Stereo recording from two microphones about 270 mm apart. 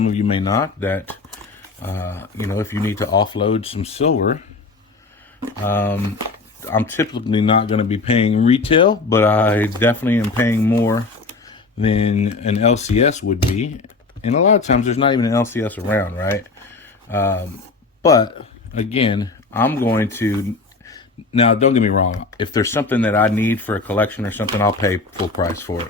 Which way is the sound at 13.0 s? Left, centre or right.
Left.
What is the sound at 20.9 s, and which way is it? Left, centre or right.
Speech, left.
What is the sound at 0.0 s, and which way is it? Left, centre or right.
Speech, left.